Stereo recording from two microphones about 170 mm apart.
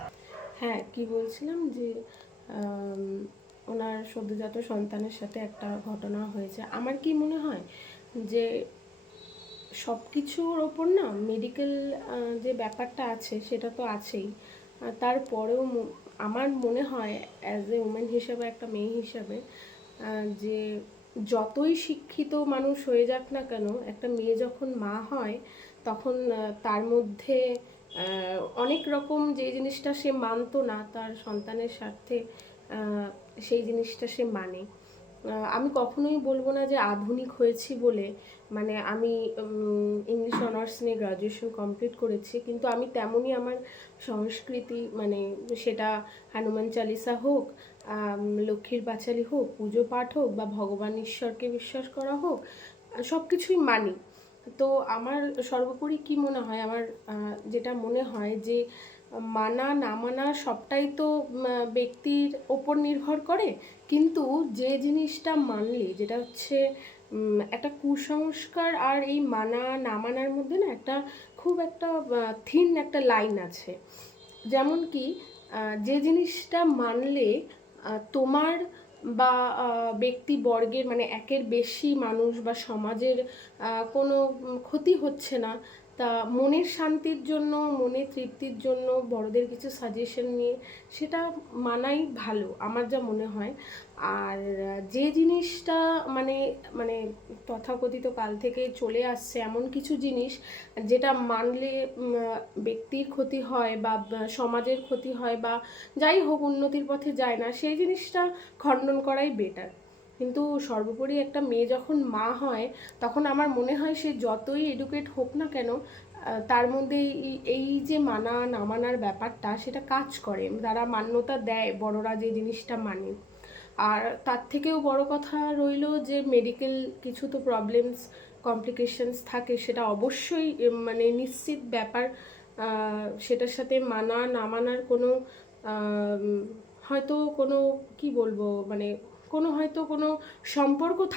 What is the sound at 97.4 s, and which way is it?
Speech, 15° left (ahead or behind).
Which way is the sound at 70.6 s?
15° left (ahead or behind).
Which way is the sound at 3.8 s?
20° left (ahead or behind).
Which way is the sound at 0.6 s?
15° left (ahead or behind).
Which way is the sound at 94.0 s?
20° left (ahead or behind).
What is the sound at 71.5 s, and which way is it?
Speech, 15° left (ahead or behind).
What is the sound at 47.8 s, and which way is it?
Speech, 15° left (ahead or behind).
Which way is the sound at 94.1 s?
15° left (ahead or behind).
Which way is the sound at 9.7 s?
15° left (ahead or behind).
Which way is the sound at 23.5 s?
15° left (ahead or behind).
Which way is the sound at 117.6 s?
15° left (ahead or behind).